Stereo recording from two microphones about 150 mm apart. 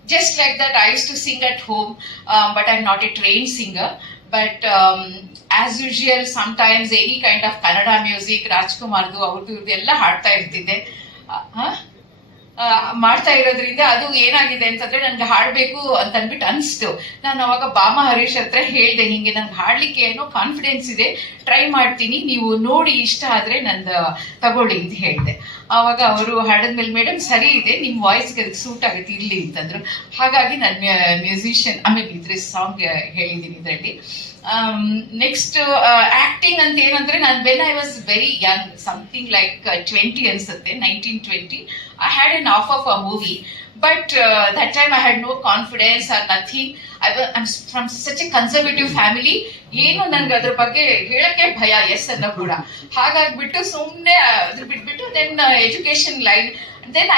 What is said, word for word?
Just like that, I used to sing at home, um, but I'm not a trained singer. But um, as usual, sometimes any kind of Kannada music, Rajkumardu, ಅವ್ರದ್ದು ಎಲ್ಲ ಹಾಡ್ತಾ ಇರ್ತಿದ್ದೆ. ಮಾಡ್ತಾ ಇರೋದ್ರಿಂದ ಅದು ಏನಾಗಿದೆ ಅಂತಂದ್ರೆ ನನ್ಗೆ ಹಾಡ್ಬೇಕು ಅಂತ ಅನ್ಬಿಟ್ಟು ಅನಿಸ್ತು. ನಾನು ಅವಾಗ ಬಾಮಾ ಹರೀಶ್ ಹತ್ರ ಹೇಳ್ದೆ, ಹಿಂಗೆ ನನ್ಗೆ ಹಾಡ್ಲಿಕ್ಕೆ ಏನೋ ಕಾನ್ಫಿಡೆನ್ಸ್ ಇದೆ, ಟ್ರೈ ಮಾಡ್ತೀನಿ, ನೀವು ನೋಡಿ ಇಷ್ಟ ಆದ್ರೆ ನಂದು ತಗೊಳ್ಳಿ ಅಂತ ಹೇಳಿದೆ. ಆವಾಗ ಅವರು ಹಾಡಿದ್ಮೇಲೆ ಮೇಡಮ್ ಸರಿ ಇದೆ, ನಿಮ್ಮ ವಾಯ್ಸ್ಗೆ ಅದಕ್ಕೆ ಸೂಟ್ ಆಗುತ್ತೆ ಇರ್ಲಿ ಅಂತಂದ್ರು. ಹಾಗಾಗಿ ನಾನು ಮ್ಯೂಸಿಷಿಯನ್ ಆಮೇಲೆ ಇದ್ರೆ ಸಾಂಗ್ ಹೇಳಿದ್ದೀನಿ ಇದರಲ್ಲಿ. ನೆಕ್ಸ್ಟ್ ಆಕ್ಟಿಂಗ್ ಅಂತ ಏನಂದ್ರೆ ನಾನು when I was very Young, something like twenty ಅನ್ಸುತ್ತೆ, nineteen twenty, I had N offer for a movie, but that time I had no confidence are nothing. I I'm from such A conservative family, ಏನು ನನ್ಗೆ ಅದ್ರ ಬಗ್ಗೆ ಹೇಳಕ್ಕೆ ಭಯ, S ಅನ್ನೋ ಕೂಡ. ಹಾಗಾಗ್ಬಿಟ್ಟು ಸುಮ್ಮನೆ ಅದ್ರ ಬಿಟ್ಬಿಟ್ಟು ದೆನ್ ಎಜುಕೇಶನ್ ಲೈನ್, ದೆನ್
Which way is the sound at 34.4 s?
25° left (ahead or behind).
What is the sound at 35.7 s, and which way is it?
A woman's voice, 25° left (ahead or behind).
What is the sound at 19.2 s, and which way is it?
A woman's voice, 25° left (ahead or behind).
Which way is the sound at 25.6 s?
25° left (ahead or behind).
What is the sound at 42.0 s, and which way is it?
A woman's voice, 25° left (ahead or behind).